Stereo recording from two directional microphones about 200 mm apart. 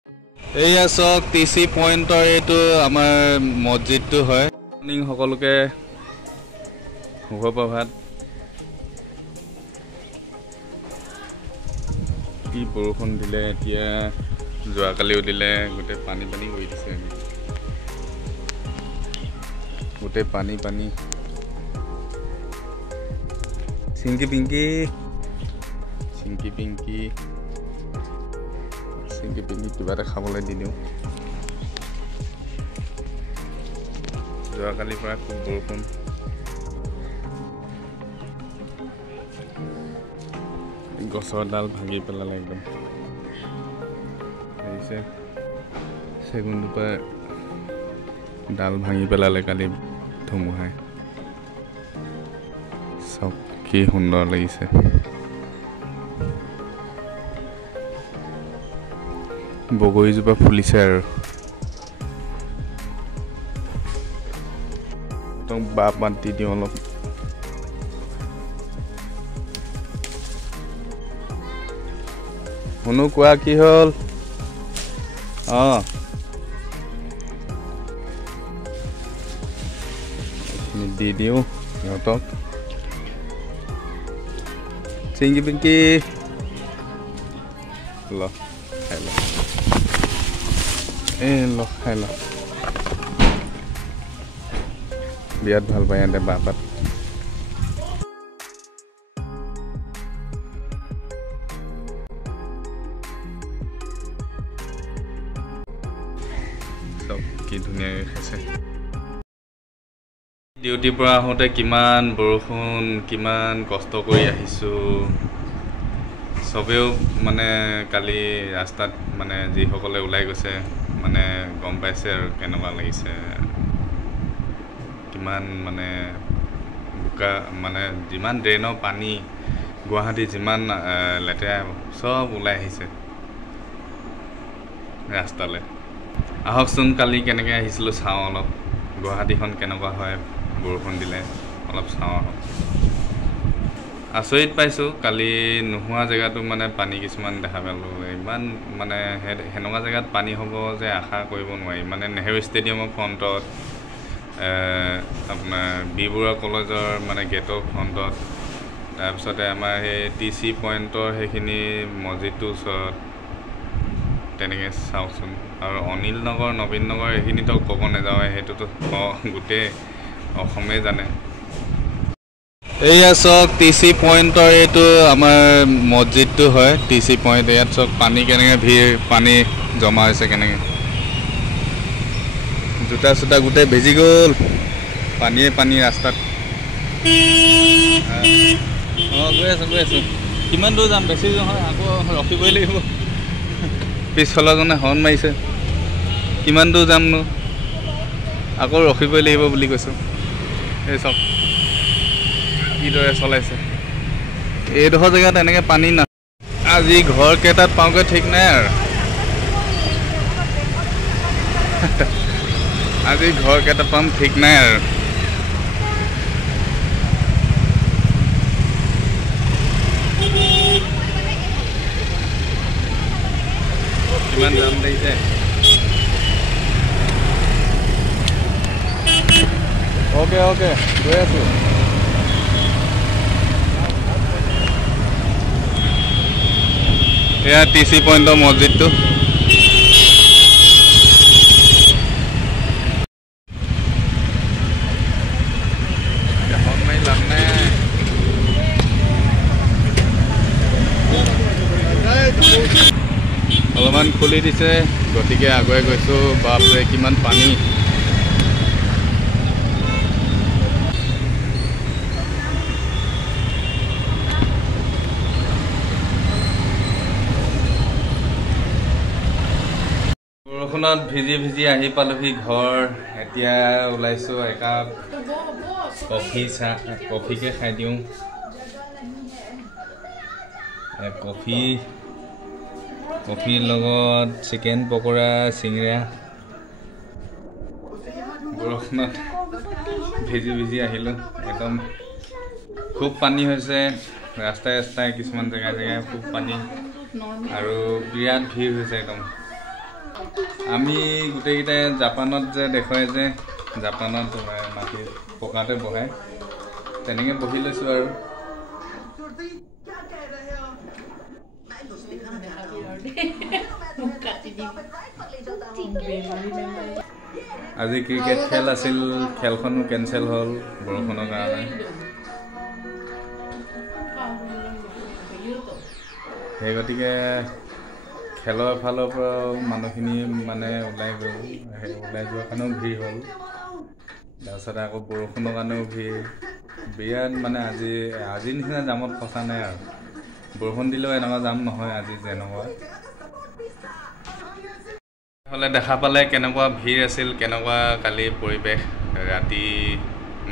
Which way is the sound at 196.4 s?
5° right (ahead or behind).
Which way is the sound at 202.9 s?
5° left (ahead or behind).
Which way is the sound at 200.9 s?
Centre (ahead or behind).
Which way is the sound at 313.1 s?
30° left (ahead or behind).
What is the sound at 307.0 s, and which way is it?
A man's voice, 20° right (ahead or behind).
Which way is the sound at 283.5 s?
35° right (ahead or behind).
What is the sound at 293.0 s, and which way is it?
A man's voice, 5° right (ahead or behind).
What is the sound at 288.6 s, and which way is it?
A man's voice, centre (ahead or behind).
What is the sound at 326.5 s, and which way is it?
Speech, 15° right (ahead or behind).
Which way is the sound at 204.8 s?
30° left (ahead or behind).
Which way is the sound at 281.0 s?
40° right (ahead or behind).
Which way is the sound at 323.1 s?
20° left (ahead or behind).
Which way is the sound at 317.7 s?
10° right (ahead or behind).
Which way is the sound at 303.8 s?
5° right (ahead or behind).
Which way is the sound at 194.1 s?
5° right (ahead or behind).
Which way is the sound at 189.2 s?
30° right (ahead or behind).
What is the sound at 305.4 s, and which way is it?
A man's voice, 20° right (ahead or behind).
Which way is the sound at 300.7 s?
15° right (ahead or behind).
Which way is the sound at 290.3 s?
5° right (ahead or behind).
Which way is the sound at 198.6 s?
Centre (ahead or behind).